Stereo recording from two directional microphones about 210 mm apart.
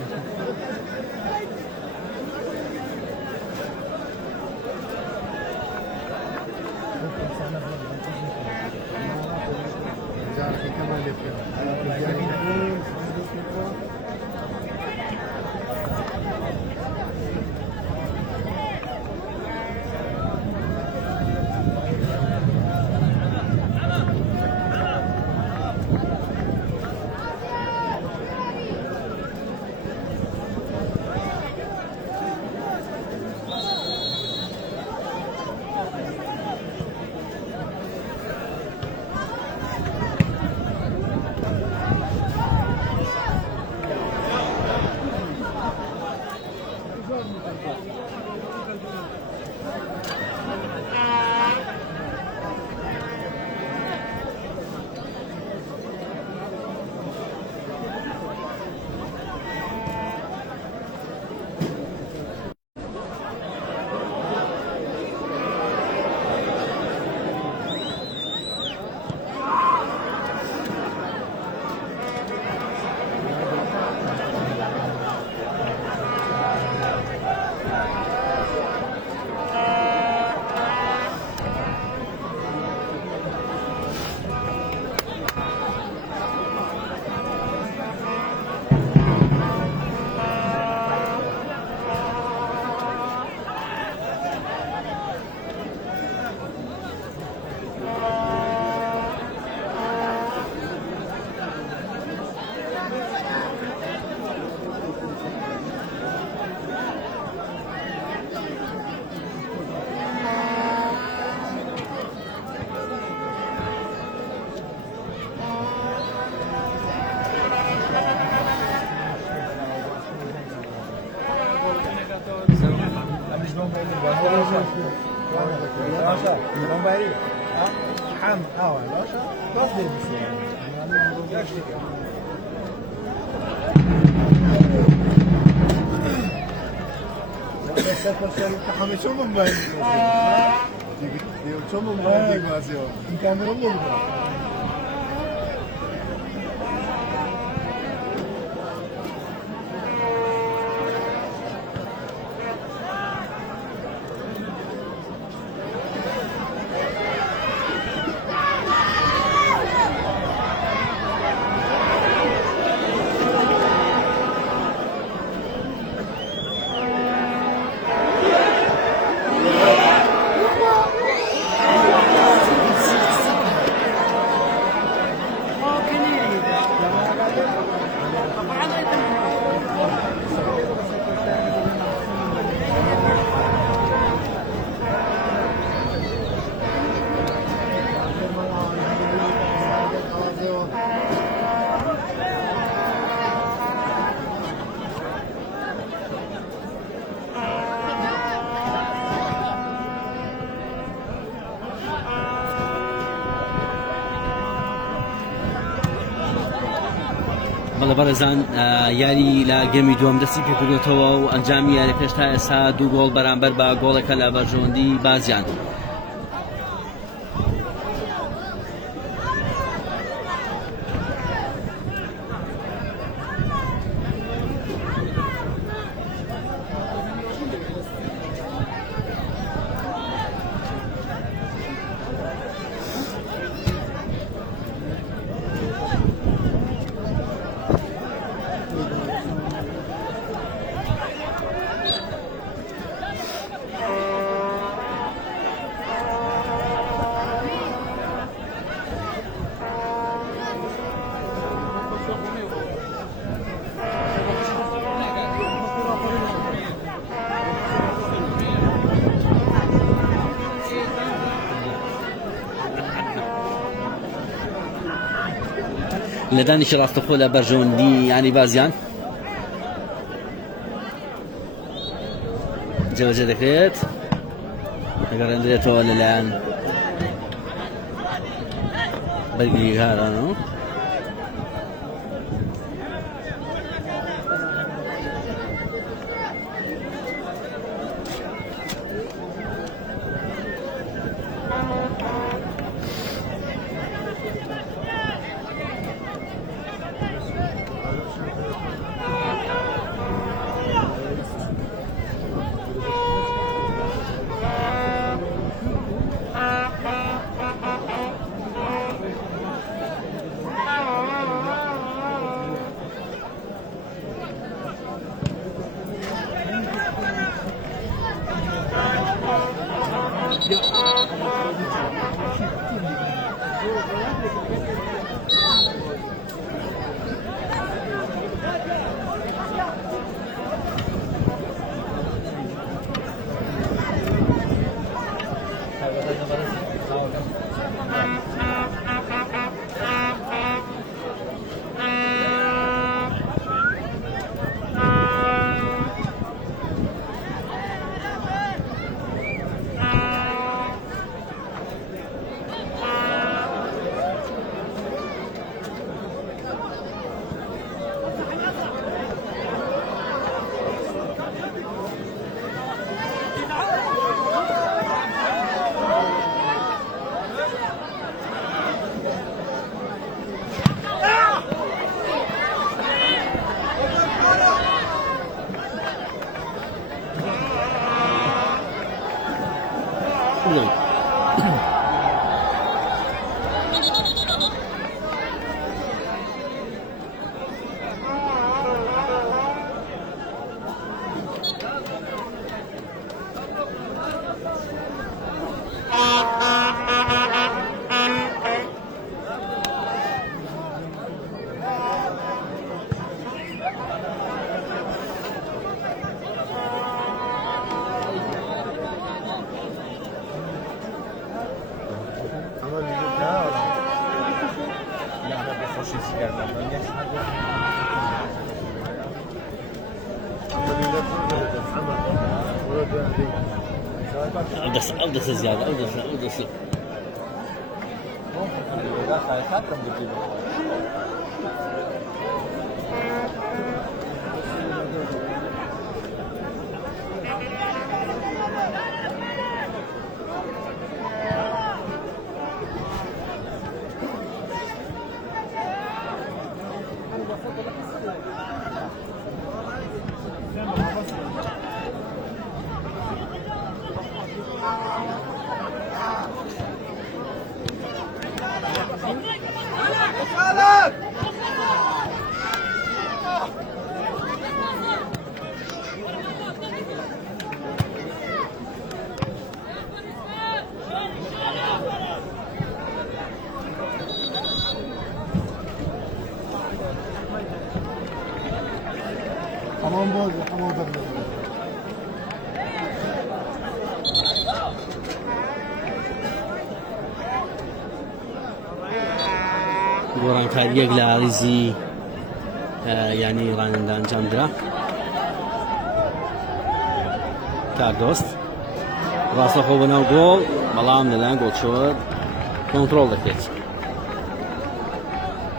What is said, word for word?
다음에 조금만 조금만 들고 하세요. 인간으로 먹어. بەڵێ بەڕێزان یاری لە گەمی دووەم دەستی پێکردوێتەوە و ئەنجامی یاریەکەش تا ئێستا دوو گۆڵ بەرامبەر بە گۆڵێکە لە بەرژەوەندی بازیان. لە دانیشی ڕاستەخۆ لە بەرژەوەندی یانی بازیان جوجه دكيت اندريا تولى الان بقي هذا نو أودس أودس زيادة أودس أودس حمام باز حمام باز گۆڕان کاریەک لە ئاڵیزی یانی ڕانندا ئەنجامدرا کاردۆست ڕاستەخۆ بەناو گۆڵ بەڵام لەلایەن گۆڵچۆر کۆنتڕۆڵ دەکرێت.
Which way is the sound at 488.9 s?
55° right (ahead or behind).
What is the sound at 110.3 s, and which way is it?
Vehicle, 20° right (ahead or behind).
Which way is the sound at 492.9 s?
35° right (ahead or behind).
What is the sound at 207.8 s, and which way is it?
A man's voice, 50° left (ahead or behind).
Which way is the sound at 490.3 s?
35° right (ahead or behind).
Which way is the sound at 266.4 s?
45° left (ahead or behind).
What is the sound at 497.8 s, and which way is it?
A man's voice, 25° right (ahead or behind).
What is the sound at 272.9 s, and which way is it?
Speech, 45° left (ahead or behind).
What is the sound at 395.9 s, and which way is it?
Music, 25° right (ahead or behind).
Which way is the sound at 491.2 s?
25° right (ahead or behind).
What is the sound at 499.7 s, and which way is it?
A man's voice, 30° right (ahead or behind).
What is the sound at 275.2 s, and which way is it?
Speech, 45° left (ahead or behind).